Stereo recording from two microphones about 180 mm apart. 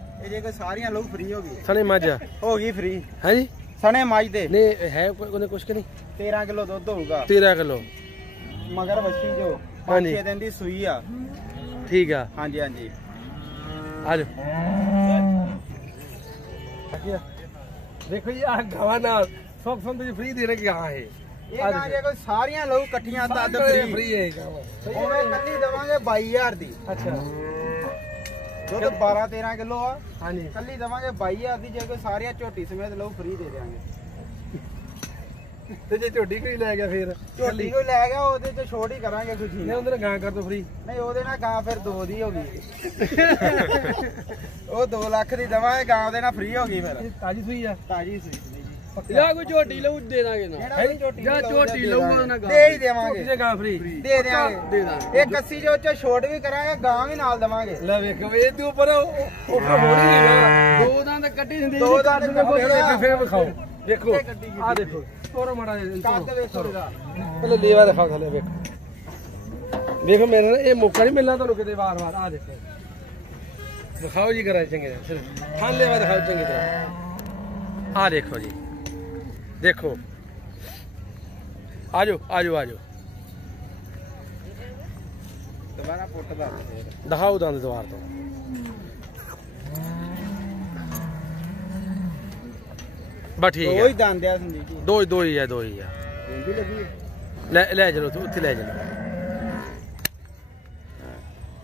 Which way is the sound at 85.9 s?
55° left (ahead or behind).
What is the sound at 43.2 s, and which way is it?
A man's voice, 60° left (ahead or behind).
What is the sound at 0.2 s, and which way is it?
Speech, 10° left (ahead or behind).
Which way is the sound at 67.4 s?
35° right (ahead or behind).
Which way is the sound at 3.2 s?
25° left (ahead or behind).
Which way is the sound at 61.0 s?
60° left (ahead or behind).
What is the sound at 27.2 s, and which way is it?
Livestock, 45° left (ahead or behind).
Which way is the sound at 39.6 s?
5° right (ahead or behind).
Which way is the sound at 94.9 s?
10° left (ahead or behind).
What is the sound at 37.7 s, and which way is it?
Speech, 15° left (ahead or behind).